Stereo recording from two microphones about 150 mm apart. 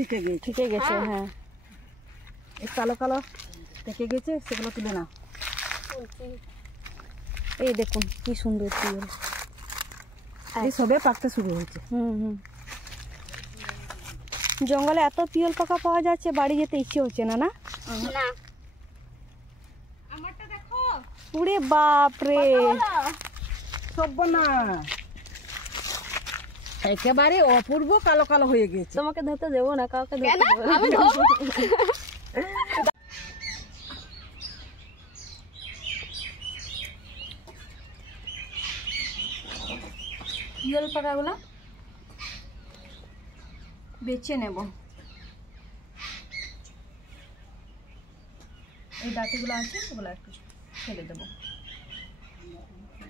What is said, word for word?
থেকে গেছে। হ্যাঁ এই কালো কালো থেকে গেছে, সেগুলো তুলে নাও। এই দেখুন কি সুন্দর ফুল, এই সবে পাকতে শুরু হয়েছে। হুম হুম জঙ্গলে এত পিওল পাকা পাওয়া যাচ্ছে, বাড়ি যেতে ইচ্ছে হচ্ছে না। না আমারটা দেখো, পুরে বাপ রে সব না একেবারে অপূর্ব কালো কালো হয়ে গেছে। তোমাকে ধরতে দেবো না, কাউকে ধরতে দেবো না, আমি ধরবো। পিওল পাকাগুলো বেছে নেব। এই ডাটিগুলো আছে ওগুলো একটু ফেলে দেবো।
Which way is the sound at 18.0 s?
5° right (ahead or behind).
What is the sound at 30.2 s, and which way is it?
Speech, 50° left (ahead or behind).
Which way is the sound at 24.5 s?
60° left (ahead or behind).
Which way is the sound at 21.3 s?
10° right (ahead or behind).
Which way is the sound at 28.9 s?
15° right (ahead or behind).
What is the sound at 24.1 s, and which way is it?
Speech, 45° left (ahead or behind).